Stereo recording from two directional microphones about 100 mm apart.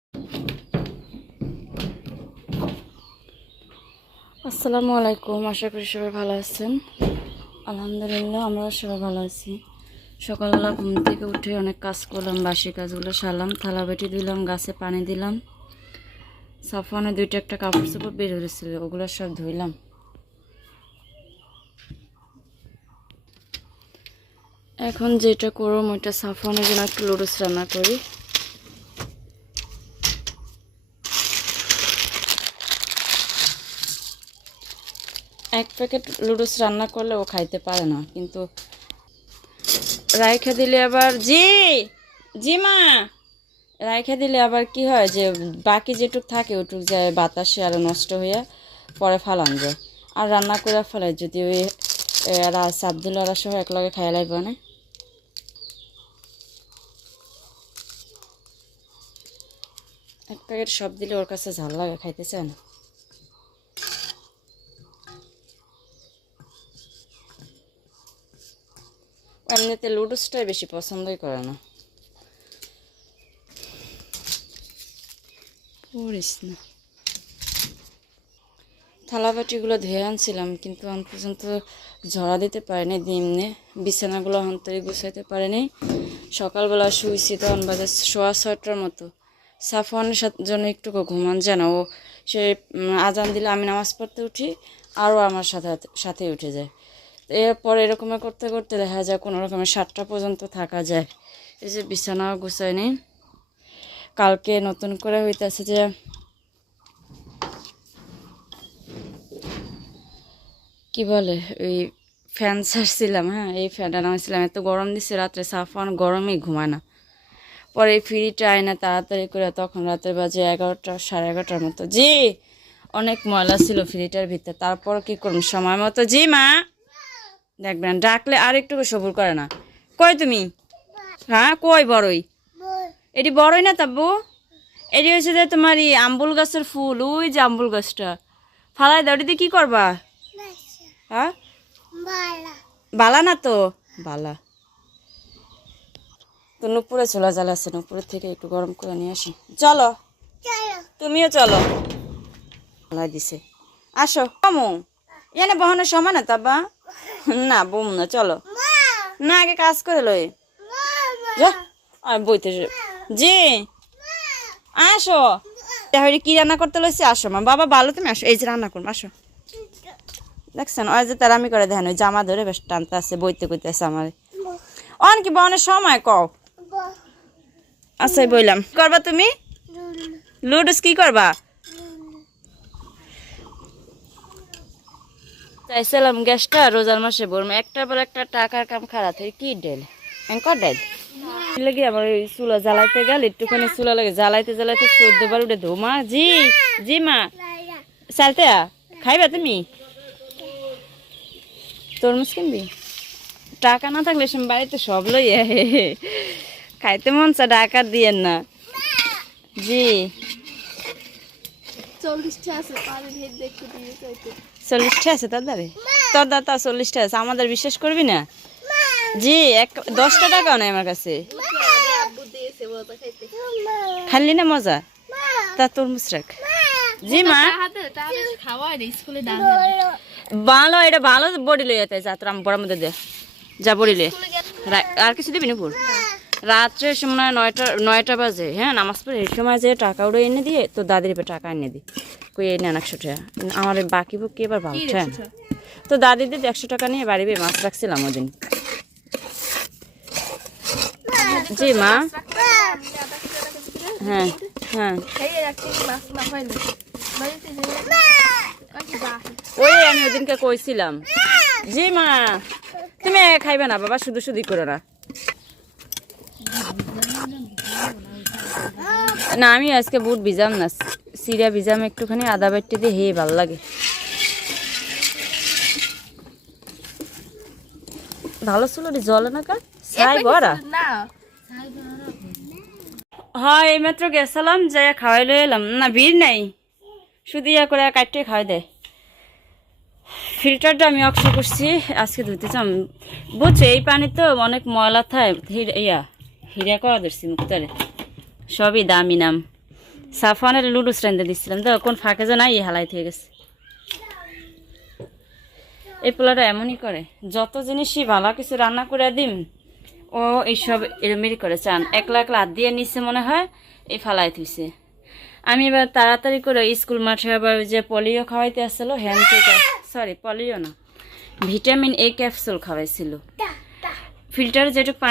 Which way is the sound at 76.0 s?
75° left (ahead or behind).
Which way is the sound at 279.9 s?
10° left (ahead or behind).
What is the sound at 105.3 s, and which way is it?
Speech, 45° left (ahead or behind).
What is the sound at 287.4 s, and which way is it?
Speech, 20° left (ahead or behind).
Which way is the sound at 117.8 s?
40° left (ahead or behind).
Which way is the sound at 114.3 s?
30° left (ahead or behind).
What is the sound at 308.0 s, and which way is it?
A woman's voice, 30° left (ahead or behind).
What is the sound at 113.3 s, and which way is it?
A woman's voice, 55° left (ahead or behind).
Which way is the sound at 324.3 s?
20° left (ahead or behind).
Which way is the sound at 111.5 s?
40° left (ahead or behind).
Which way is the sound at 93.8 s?
50° left (ahead or behind).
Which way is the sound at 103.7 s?
65° left (ahead or behind).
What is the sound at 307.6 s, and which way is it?
Speech, 50° left (ahead or behind).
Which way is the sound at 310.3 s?
25° left (ahead or behind).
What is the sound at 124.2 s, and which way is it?
A woman's voice, 30° left (ahead or behind).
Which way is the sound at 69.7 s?
45° left (ahead or behind).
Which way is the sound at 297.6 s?
90° left.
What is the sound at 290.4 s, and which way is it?
Speech, 20° left (ahead or behind).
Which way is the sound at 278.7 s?
30° left (ahead or behind).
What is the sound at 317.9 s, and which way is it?
A woman's voice, 20° left (ahead or behind).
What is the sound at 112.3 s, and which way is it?
A woman's voice, 20° left (ahead or behind).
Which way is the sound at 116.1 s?
10° left (ahead or behind).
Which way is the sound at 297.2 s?
90° left.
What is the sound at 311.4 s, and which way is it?
A woman's voice, 10° left (ahead or behind).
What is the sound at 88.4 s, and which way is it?
Speech, 40° left (ahead or behind).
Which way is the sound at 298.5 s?
65° left (ahead or behind).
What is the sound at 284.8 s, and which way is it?
A woman's voice, 15° left (ahead or behind).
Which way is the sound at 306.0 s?
30° left (ahead or behind).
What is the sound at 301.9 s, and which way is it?
A woman's voice, 40° left (ahead or behind).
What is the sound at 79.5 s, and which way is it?
Speech, 40° left (ahead or behind).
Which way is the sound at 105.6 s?
60° left (ahead or behind).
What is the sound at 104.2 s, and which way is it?
Speech, 45° left (ahead or behind).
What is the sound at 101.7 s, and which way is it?
A woman's voice, 25° left (ahead or behind).